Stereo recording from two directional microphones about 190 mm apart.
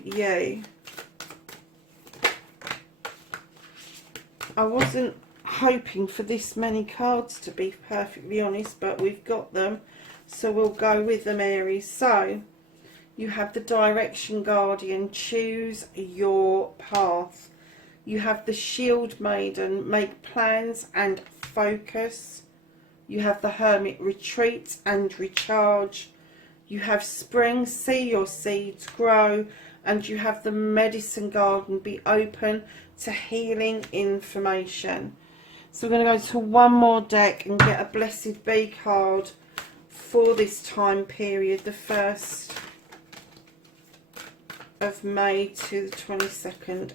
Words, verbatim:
yay. I wasn't hoping for this many cards, to be perfectly honest, but we've got them, so we'll go with them, Aries. So you have the Direction Guardian, choose your path. You have the Shield Maiden, make plans and focus. You have the Hermit, retreat and recharge. You have Spring, see your seeds grow. And you have the Medicine Garden, be open to healing information. So we're going to go to one more deck and get a Blessed Bee card for this time period, the first of May to the twenty-second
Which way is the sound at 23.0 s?
40° left (ahead or behind).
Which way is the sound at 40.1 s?
55° left (ahead or behind).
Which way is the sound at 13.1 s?
45° left (ahead or behind).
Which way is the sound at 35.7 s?
30° left (ahead or behind).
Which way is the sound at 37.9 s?
50° left (ahead or behind).